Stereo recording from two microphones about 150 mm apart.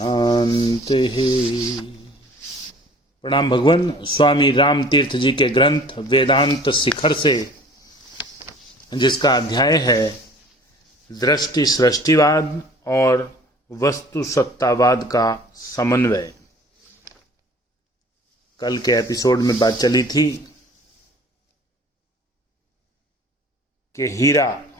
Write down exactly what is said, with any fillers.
शांति। प्रणाम भगवान। स्वामी राम तीर्थ जी के ग्रंथ वेदांत शिखर से जिसका अध्याय है दृष्टि सृष्टिवाद और वस्तु सत्तावाद का समन्वय। कल के एपिसोड में बात चली थी कि हीरा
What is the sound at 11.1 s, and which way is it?
A man's voice, 25° left (ahead or behind).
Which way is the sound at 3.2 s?
30° left (ahead or behind).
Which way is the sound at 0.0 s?
30° left (ahead or behind).